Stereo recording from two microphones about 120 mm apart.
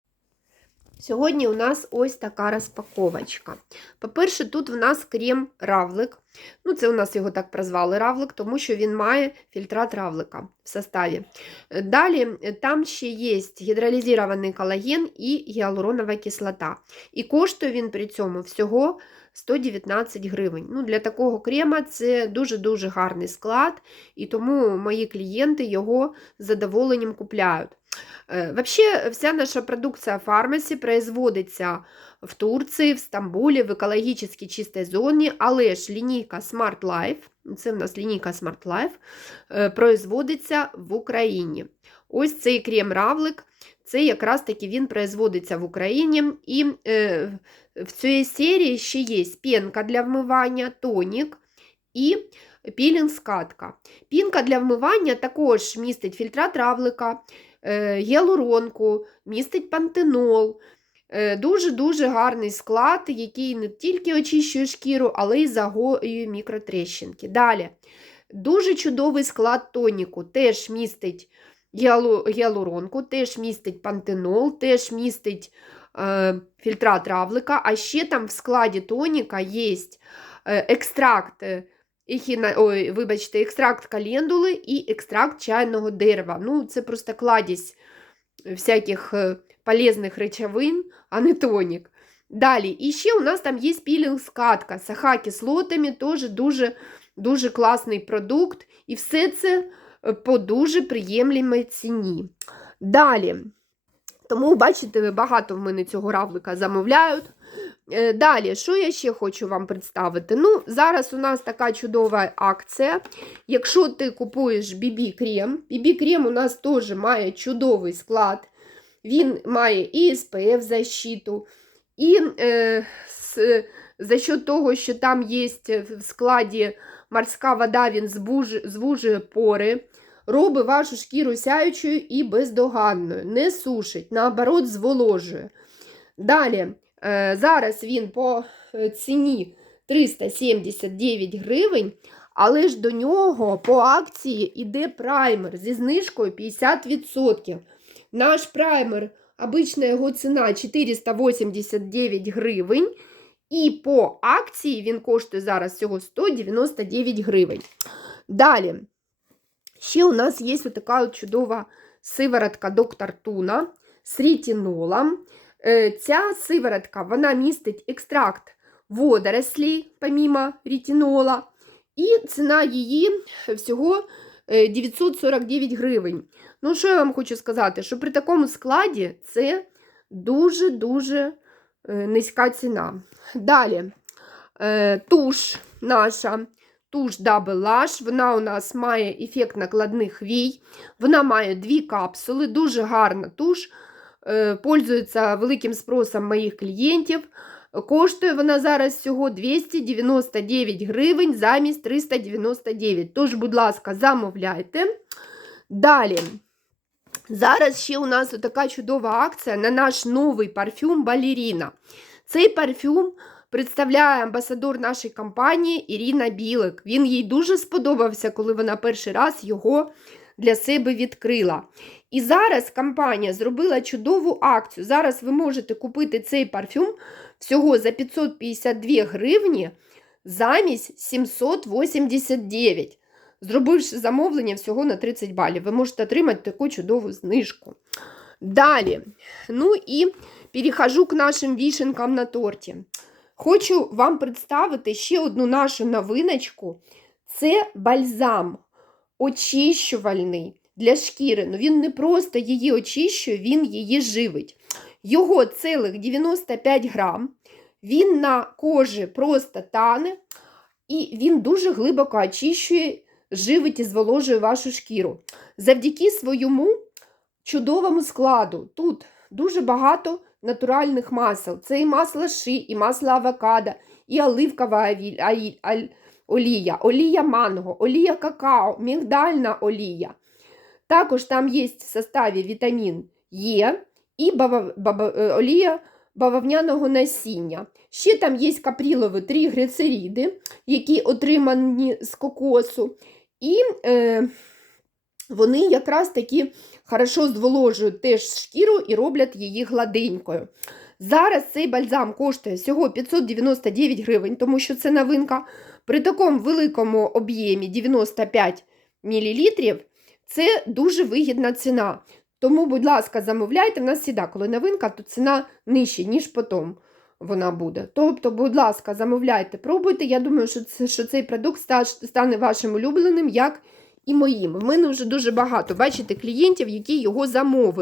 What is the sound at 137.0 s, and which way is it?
Speech, 10° right (ahead or behind).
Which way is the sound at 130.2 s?
35° right (ahead or behind).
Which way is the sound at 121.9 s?
15° right (ahead or behind).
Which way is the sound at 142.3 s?
30° right (ahead or behind).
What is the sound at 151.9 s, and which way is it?
A child's voice, 20° right (ahead or behind).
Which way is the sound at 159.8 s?
15° right (ahead or behind).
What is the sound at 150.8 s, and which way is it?
A woman's voice, 75° right (ahead or behind).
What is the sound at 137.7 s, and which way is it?
Speech, 40° right (ahead or behind).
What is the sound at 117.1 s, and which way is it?
Speech, 35° right (ahead or behind).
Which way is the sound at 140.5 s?
50° right (ahead or behind).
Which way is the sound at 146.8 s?
50° right (ahead or behind).